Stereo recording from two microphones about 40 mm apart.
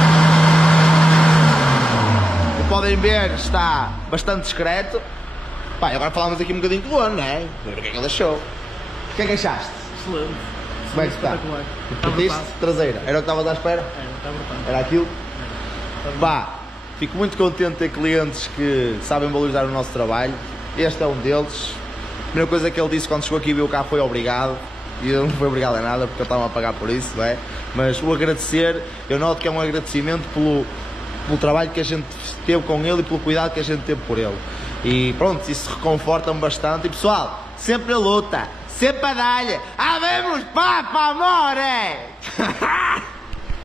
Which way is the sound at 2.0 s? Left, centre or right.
Centre.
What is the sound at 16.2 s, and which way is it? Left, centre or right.
Speech, centre.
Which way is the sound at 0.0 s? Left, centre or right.
Centre.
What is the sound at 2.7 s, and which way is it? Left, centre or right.
Speech, left.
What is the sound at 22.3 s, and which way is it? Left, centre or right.
A man's voice, centre.